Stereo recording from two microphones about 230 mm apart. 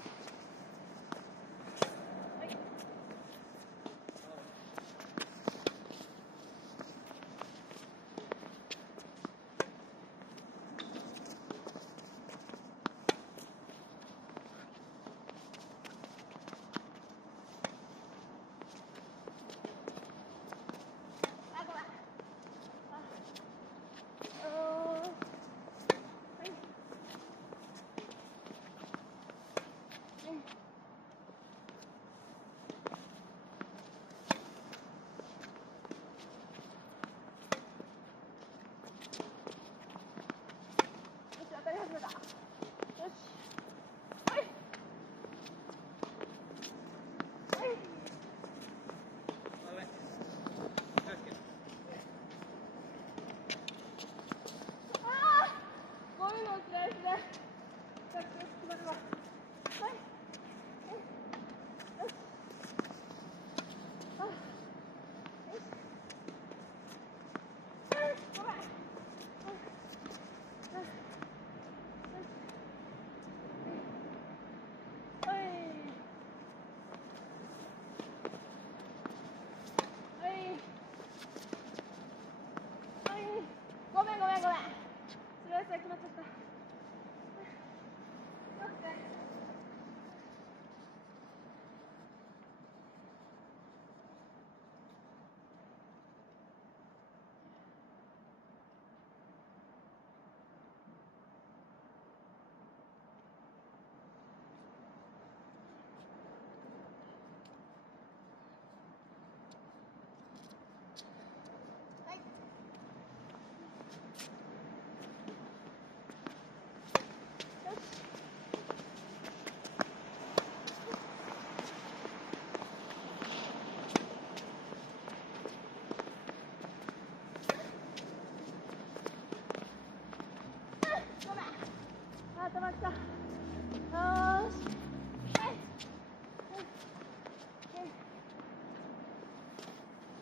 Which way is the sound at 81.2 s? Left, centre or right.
Centre.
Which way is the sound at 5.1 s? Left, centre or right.
Centre.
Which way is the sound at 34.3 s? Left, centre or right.
Centre.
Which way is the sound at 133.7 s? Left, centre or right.
Centre.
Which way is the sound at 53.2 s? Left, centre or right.
Left.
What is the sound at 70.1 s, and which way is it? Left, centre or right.
Basketball bounce, centre.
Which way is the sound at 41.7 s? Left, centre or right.
Centre.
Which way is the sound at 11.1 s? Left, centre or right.
Centre.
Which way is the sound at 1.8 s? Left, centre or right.
Centre.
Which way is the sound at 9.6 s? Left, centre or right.
Centre.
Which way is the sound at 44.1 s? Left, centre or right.
Centre.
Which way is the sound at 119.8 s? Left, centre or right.
Centre.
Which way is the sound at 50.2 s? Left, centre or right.
Centre.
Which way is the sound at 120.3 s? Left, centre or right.
Centre.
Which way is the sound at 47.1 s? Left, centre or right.
Centre.